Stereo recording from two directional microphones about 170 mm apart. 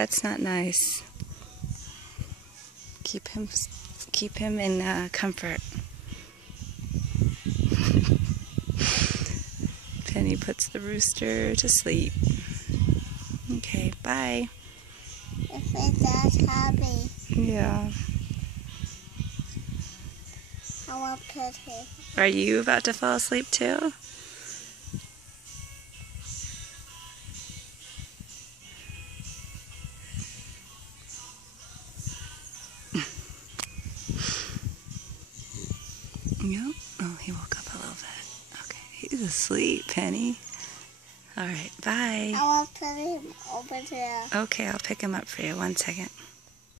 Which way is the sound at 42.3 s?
40° left (ahead or behind).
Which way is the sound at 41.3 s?
5° right (ahead or behind).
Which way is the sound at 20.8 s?
35° left (ahead or behind).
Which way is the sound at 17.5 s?
5° left (ahead or behind).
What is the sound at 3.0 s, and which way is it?
Speech, 20° left (ahead or behind).